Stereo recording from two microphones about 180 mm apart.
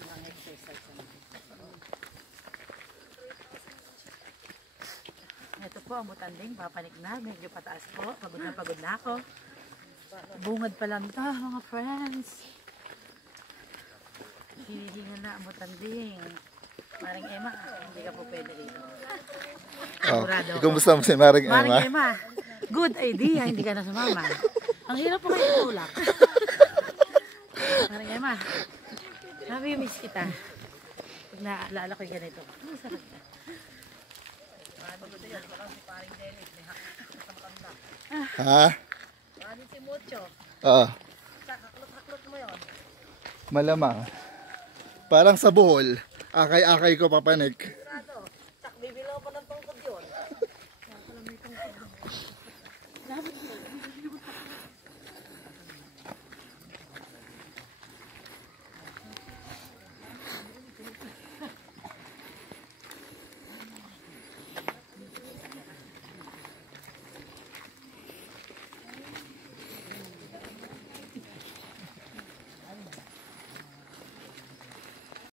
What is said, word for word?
Mga exercise naman. Ito po ang butanding, papanik na, medyo pataas po. Pagod na pagod na ako. Bungad pa lang ito, mga friends. Hinihinga na ang butanding. Maring Emma, hindi ka po pwede rito. Oh, kumusta mo si Maring Emma? Maring Emma, good idea, hindi ka na sumama. Ang hirap po kayo ulak. Maring Emma, sabi miss kita. Pag naalala ko yung ganito. Ang sarap na. Ha? Ano si Mucho? Oo. Kaklot-kaklot mo yun? Malamang. Parang sa buhol. Akay-akay ko papanik. Sak, bibilaw pa ng tungkod yun.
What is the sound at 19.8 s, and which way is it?
Speech, 5° left (ahead or behind).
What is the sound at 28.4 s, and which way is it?
Speech, 10° right (ahead or behind).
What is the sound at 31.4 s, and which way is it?
Speech, 5° right (ahead or behind).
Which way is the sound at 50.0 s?
40° right (ahead or behind).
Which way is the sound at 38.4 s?
45° right (ahead or behind).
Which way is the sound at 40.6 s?
25° right (ahead or behind).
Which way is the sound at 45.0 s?
50° right (ahead or behind).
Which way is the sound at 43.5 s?
10° right (ahead or behind).